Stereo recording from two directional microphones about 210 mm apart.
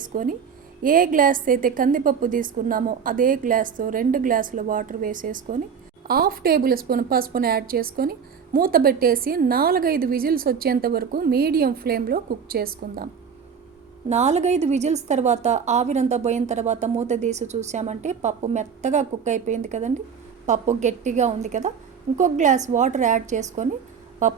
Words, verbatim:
తీసుకొని ఏ గ్లాస్ అయితే కందిపప్పు తీసుకున్నామో అదే గ్లాస్తో రెండు గ్లాసుల వాటర్ వేసేసుకొని హాఫ్ టేబుల్ స్పూన్ పసుపుని యాడ్ చేసుకొని మూత పెట్టేసి నాలుగైదు విజిల్స్ వచ్చేంత వరకు మీడియం ఫ్లేమ్లో కుక్ చేసుకుందాం. నాలుగైదు విజిల్స్ తర్వాత ఆవిరంతా పోయిన తర్వాత మూత తీసి చూసామంటే పప్పు మెత్తగా కుక్ అయిపోయింది కదండి. పప్పు గట్టిగా ఉంది కదా. ఇంకొక గ్లాస్ వాటర్ యాడ్ చేసుకొని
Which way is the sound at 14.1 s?
30° right (ahead or behind).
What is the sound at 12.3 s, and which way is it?
A woman's voice, 45° right (ahead or behind).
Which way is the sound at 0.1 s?
40° right (ahead or behind).